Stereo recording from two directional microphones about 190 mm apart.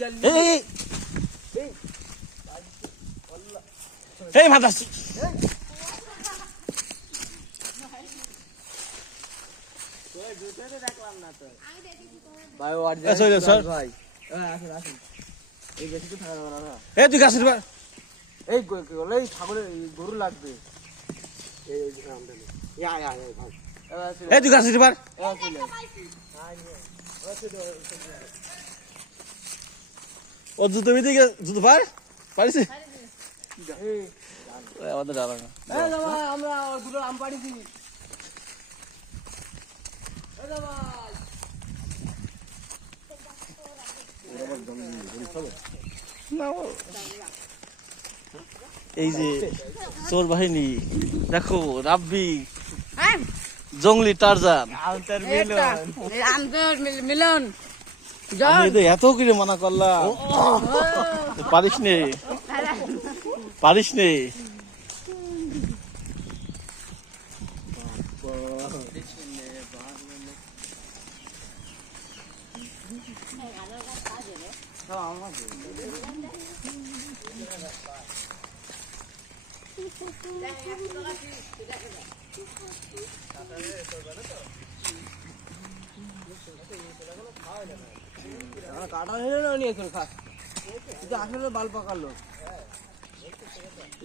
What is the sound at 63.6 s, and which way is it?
Speech, 35° left (ahead or behind).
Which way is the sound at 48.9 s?
50° left (ahead or behind).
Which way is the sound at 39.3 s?
55° right (ahead or behind).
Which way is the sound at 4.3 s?
45° left (ahead or behind).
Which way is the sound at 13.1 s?
50° left (ahead or behind).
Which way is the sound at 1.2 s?
50° right (ahead or behind).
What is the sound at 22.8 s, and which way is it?
Speech, 30° left (ahead or behind).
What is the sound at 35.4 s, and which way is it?
Speech, 20° left (ahead or behind).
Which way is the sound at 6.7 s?
50° right (ahead or behind).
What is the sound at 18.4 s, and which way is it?
Speech, 15° left (ahead or behind).